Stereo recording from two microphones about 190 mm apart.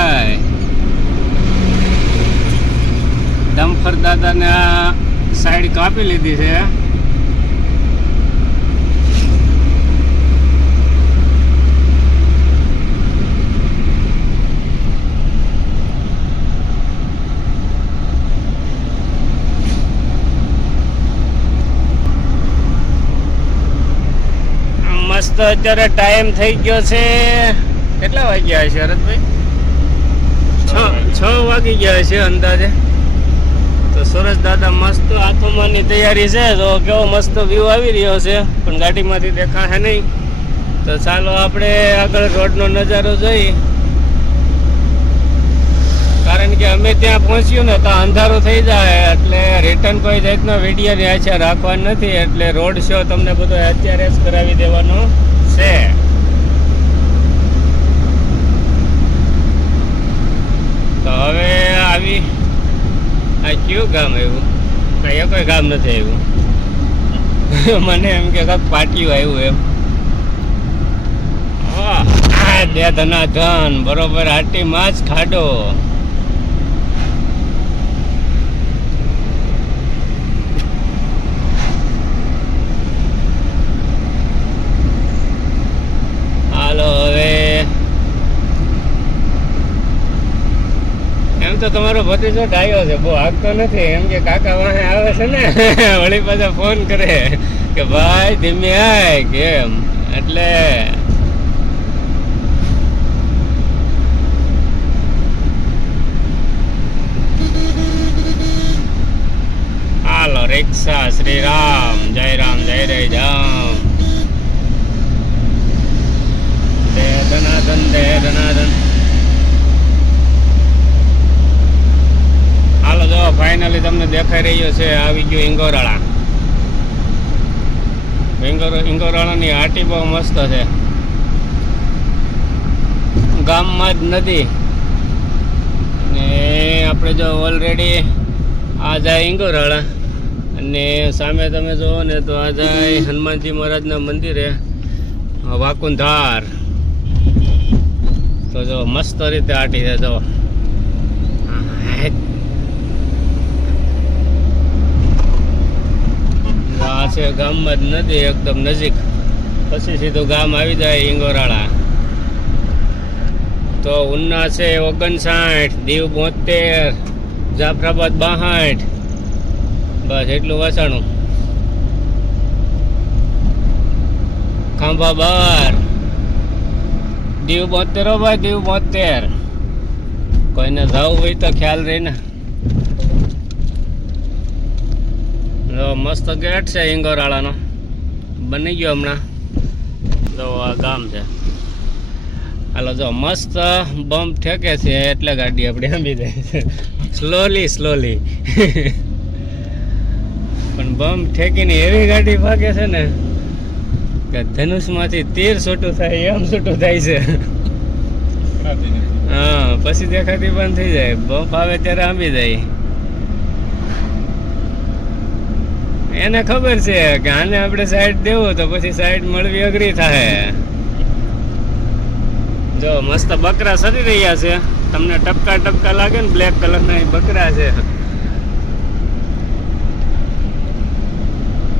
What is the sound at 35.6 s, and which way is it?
Speech, 40° left (ahead or behind).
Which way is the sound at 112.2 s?
60° right (ahead or behind).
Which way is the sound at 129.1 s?
10° left (ahead or behind).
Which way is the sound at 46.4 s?
5° left (ahead or behind).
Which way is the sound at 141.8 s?
35° right (ahead or behind).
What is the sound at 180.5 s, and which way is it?
Speech, 5° left (ahead or behind).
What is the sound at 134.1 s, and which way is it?
Speech, 15° left (ahead or behind).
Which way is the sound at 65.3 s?
5° left (ahead or behind).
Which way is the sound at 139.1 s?
Centre (ahead or behind).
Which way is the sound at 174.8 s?
15° left (ahead or behind).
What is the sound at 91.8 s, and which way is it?
Speech, 5° right (ahead or behind).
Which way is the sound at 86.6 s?
5° right (ahead or behind).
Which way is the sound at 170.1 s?
Centre (ahead or behind).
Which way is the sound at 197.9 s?
15° right (ahead or behind).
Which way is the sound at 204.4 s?
5° left (ahead or behind).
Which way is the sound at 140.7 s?
5° right (ahead or behind).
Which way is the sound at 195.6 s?
5° left (ahead or behind).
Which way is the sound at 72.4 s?
5° left (ahead or behind).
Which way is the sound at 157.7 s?
25° left (ahead or behind).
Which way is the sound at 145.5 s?
15° left (ahead or behind).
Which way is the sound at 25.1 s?
5° right (ahead or behind).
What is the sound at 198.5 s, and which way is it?
Speech, centre (ahead or behind).